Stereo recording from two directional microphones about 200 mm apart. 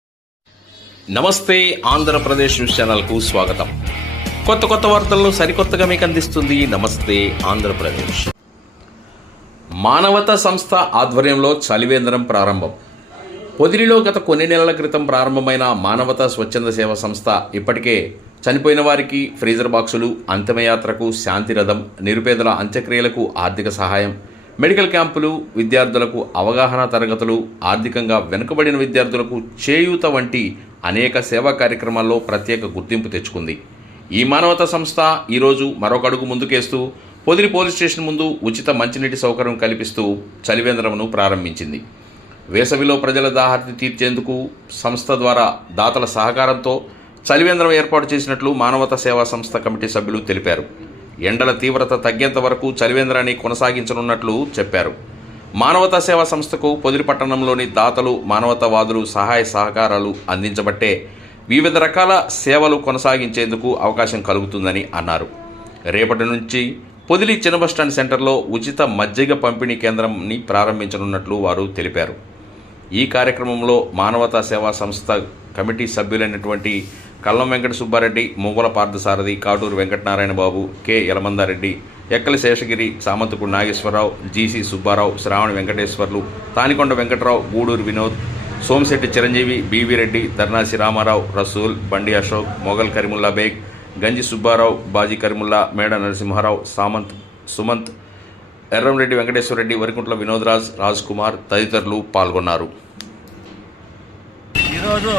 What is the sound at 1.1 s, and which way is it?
Speech, centre (ahead or behind).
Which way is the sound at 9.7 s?
5° right (ahead or behind).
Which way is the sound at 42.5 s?
10° right (ahead or behind).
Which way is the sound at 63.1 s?
5° left (ahead or behind).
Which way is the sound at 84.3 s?
5° left (ahead or behind).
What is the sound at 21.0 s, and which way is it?
Speech, 15° right (ahead or behind).